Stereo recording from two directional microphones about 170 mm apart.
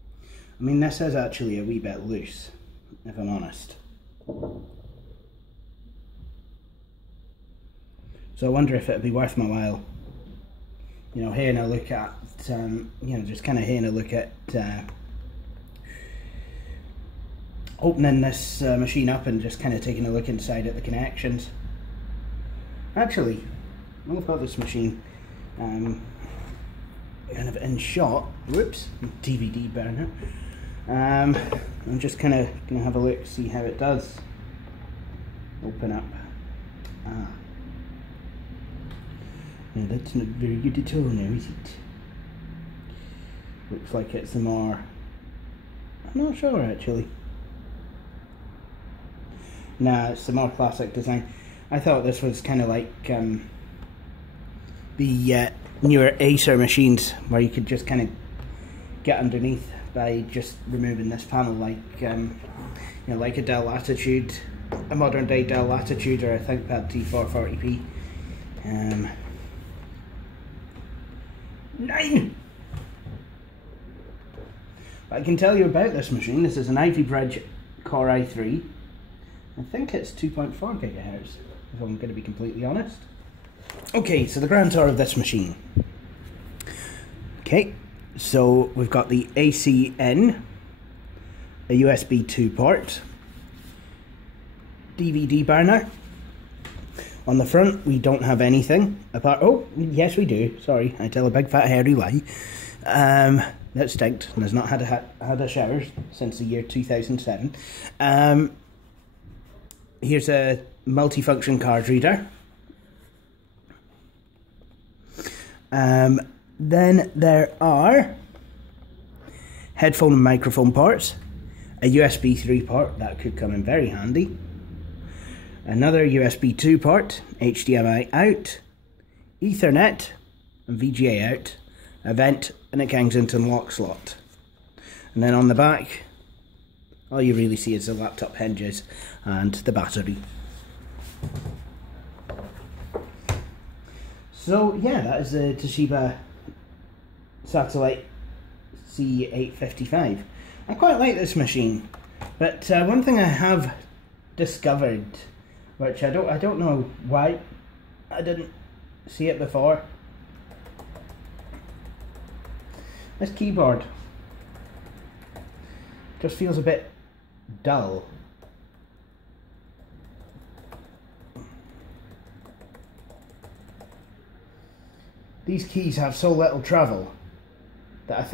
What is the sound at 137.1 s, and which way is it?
Speech, 55° left (ahead or behind).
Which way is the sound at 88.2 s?
45° left (ahead or behind).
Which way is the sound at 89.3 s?
60° left (ahead or behind).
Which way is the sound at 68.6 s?
55° left (ahead or behind).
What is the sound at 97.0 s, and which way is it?
Speech, 45° left (ahead or behind).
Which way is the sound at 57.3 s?
60° left (ahead or behind).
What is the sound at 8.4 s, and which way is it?
Speech, 55° left (ahead or behind).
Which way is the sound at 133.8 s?
60° left (ahead or behind).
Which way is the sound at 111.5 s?
60° left (ahead or behind).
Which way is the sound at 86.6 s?
50° left (ahead or behind).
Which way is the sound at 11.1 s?
55° left (ahead or behind).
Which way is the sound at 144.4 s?
60° left (ahead or behind).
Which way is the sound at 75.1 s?
55° left (ahead or behind).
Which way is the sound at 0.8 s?
50° left (ahead or behind).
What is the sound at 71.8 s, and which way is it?
Speech, 55° left (ahead or behind).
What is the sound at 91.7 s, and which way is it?
Speech, 55° left (ahead or behind).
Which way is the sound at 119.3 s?
60° left (ahead or behind).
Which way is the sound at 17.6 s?
60° left (ahead or behind).